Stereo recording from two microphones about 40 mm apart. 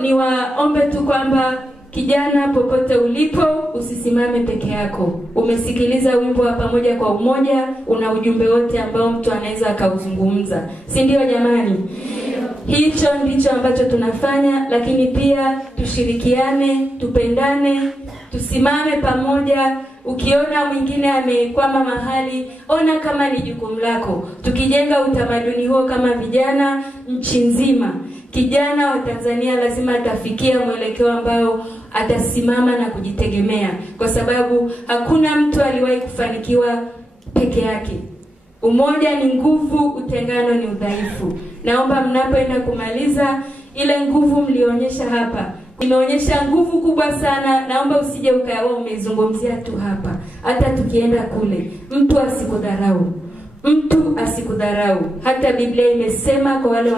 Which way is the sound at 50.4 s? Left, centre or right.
Left.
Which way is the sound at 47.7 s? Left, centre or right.
Left.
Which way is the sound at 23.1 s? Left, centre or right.
Left.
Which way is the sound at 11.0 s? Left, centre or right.
Left.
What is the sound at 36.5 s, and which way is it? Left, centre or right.
A woman's voice, left.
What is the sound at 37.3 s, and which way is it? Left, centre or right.
Speech, left.